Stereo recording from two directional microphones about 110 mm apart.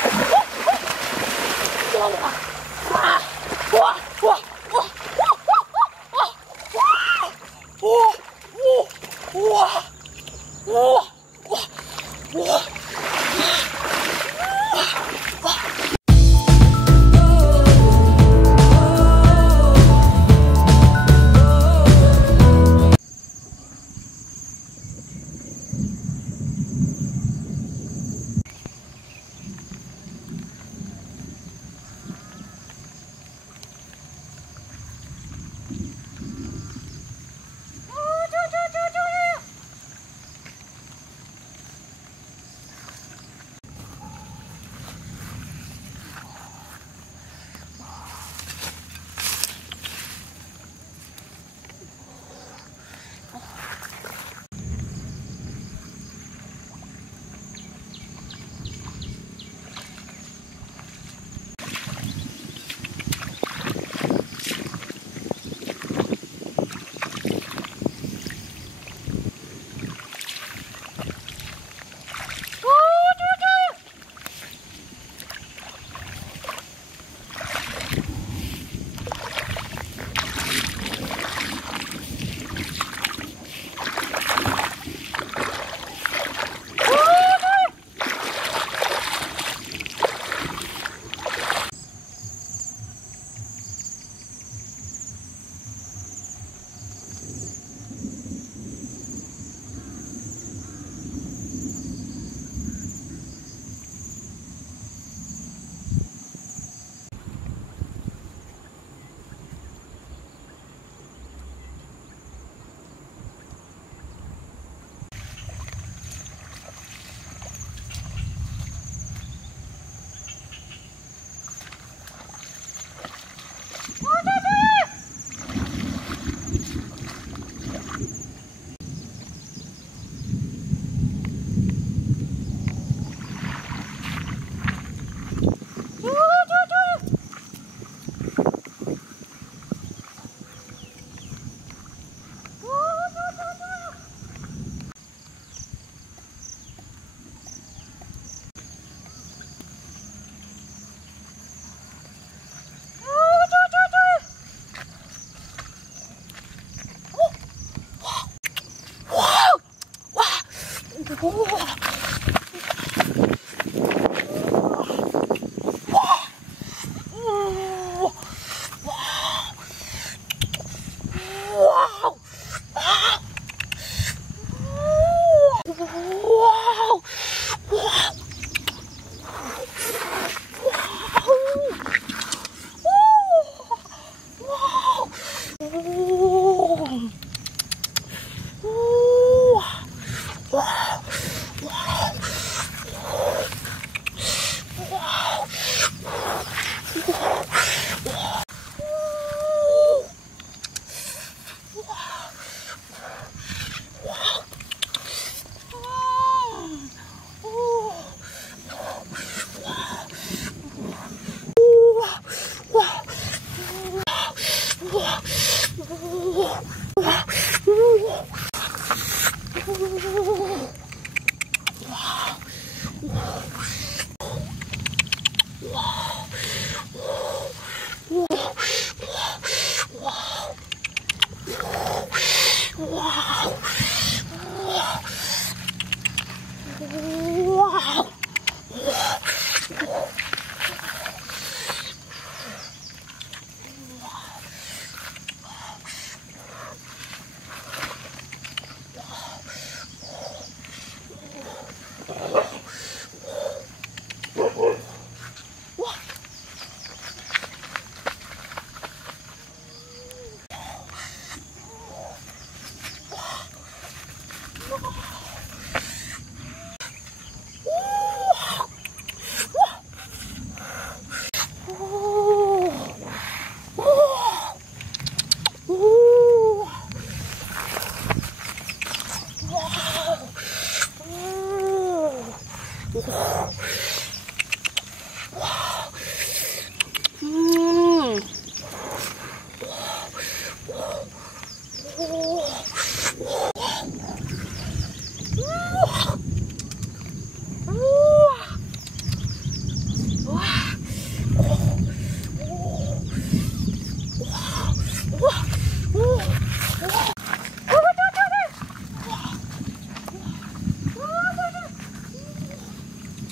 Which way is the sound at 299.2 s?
10° left (ahead or behind).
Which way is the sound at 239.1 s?
15° right (ahead or behind).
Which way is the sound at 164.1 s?
20° right (ahead or behind).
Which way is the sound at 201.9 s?
Centre (ahead or behind).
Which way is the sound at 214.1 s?
5° left (ahead or behind).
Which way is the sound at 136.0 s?
20° right (ahead or behind).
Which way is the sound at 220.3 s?
10° right (ahead or behind).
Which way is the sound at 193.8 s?
5° right (ahead or behind).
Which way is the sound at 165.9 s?
15° right (ahead or behind).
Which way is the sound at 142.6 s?
15° right (ahead or behind).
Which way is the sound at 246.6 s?
5° right (ahead or behind).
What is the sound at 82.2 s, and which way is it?
Boat, 5° left (ahead or behind).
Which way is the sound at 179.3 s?
5° right (ahead or behind).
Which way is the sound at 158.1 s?
Centre (ahead or behind).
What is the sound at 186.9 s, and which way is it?
Patter, 10° left (ahead or behind).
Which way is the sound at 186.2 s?
10° left (ahead or behind).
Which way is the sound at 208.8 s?
Centre (ahead or behind).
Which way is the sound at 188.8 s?
15° left (ahead or behind).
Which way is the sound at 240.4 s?
10° right (ahead or behind).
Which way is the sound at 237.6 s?
10° left (ahead or behind).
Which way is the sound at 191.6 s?
Centre (ahead or behind).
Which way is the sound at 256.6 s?
10° left (ahead or behind).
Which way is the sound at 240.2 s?
20° right (ahead or behind).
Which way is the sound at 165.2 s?
35° right (ahead or behind).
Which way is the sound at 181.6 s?
5° right (ahead or behind).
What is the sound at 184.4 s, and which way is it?
Goat, centre (ahead or behind).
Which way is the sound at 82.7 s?
10° right (ahead or behind).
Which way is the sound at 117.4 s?
Centre (ahead or behind).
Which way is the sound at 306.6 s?
30° right (ahead or behind).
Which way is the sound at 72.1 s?
5° left (ahead or behind).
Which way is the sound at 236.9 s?
Centre (ahead or behind).